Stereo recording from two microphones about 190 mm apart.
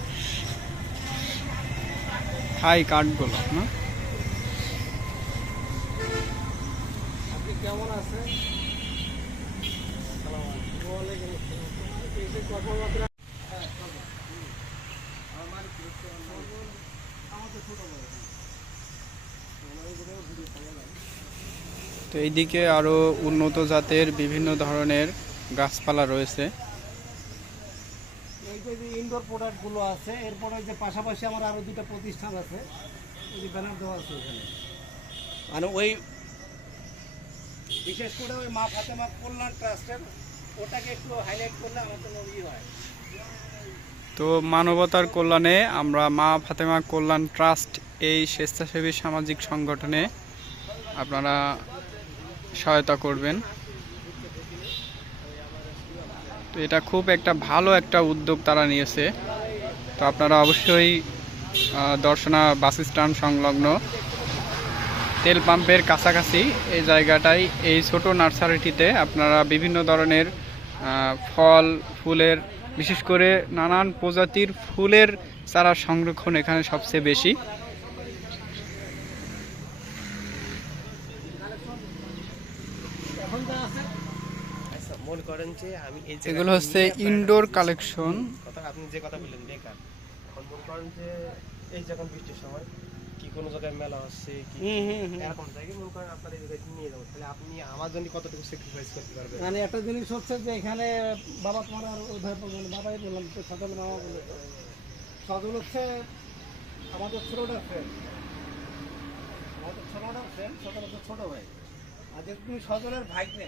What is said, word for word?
High কাঠগোলাপ না? আপনি কেমন আছেন? তো এইদিকে আরো উন্নত জাতের বিভিন্ন ধরনের গাছপালা রয়েছে। এই যে ইনডোর প্রোডাক্ট গুলো আছে, এরপরে যে পাশাপাশি আমার আরো দুটো প্রতিষ্ঠান আছে, এই ব্যানার দেওয়া আছে এখানে। মানে ওই বিশেষ করে ওই মা ফাতেমা কল্যাণ ট্রাস্টের ওটাকে একটু হাইলাইট করলে আমার জন্য ই হয়। তো মানবতার কল্যাণে আমরা মা ফাতেমা কল্যাণ ট্রাস্ট এই স্বেচ্ছাসেবী সামাজিক সংগঠনে আপনারা সহায়তা করবেন। তো এটা খুব একটা ভালো একটা উদ্যোগ তারা নিয়েছে। তো আপনারা অবশ্যই দর্শনা বাস স্ট্যান্ড সংলগ্ন তেল পাম্পের কাছাকাছি এই জায়গাটায় এই ছোট নার্সারিটিতে আপনারা বিভিন্ন ধরনের ফল ফুলের, বিশেষ করে নানান প্রজাতির ফুলের চারা সংরক্ষণ এখানে সবচেয়ে বেশি। এগুলো হচ্ছে ইনডোর কালেকশন। আপনি যে কথা বললেন বেকার, এখন মনে করেন যে এই যখন বৃষ্টির সময় কি কোনো জায়গায় মেলা হচ্ছে কি এরকম জায়গায় মনে করেন আপনার এই জায়গায় নিয়ে যাবো, তাহলে আপনি আমার জন্য কতটুকু স্যাক্রিফাইস করতে পারবেন? মানে একটা জিনিস হচ্ছে যে এখানে বাবা তোমার আর ওই ভাই বললেন, বাবাই বললাম তো সাথে বাবা বলে সজল হচ্ছে আমাদের ছোটটার ফ্রেন্ড, আমাদের ছোটটার ফ্রেন্ড, সজল হচ্ছে ছোট ভাই। আর যে তুমি সজলের ভাই নেই,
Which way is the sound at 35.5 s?
40° left (ahead or behind).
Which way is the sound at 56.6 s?
Centre (ahead or behind).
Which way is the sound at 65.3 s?
Centre (ahead or behind).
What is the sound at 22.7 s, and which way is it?
Speech, 5° right (ahead or behind).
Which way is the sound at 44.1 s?
5° right (ahead or behind).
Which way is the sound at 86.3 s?
Centre (ahead or behind).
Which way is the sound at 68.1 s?
5° right (ahead or behind).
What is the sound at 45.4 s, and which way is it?
Speech, centre (ahead or behind).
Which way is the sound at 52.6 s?
Centre (ahead or behind).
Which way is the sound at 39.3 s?
50° left (ahead or behind).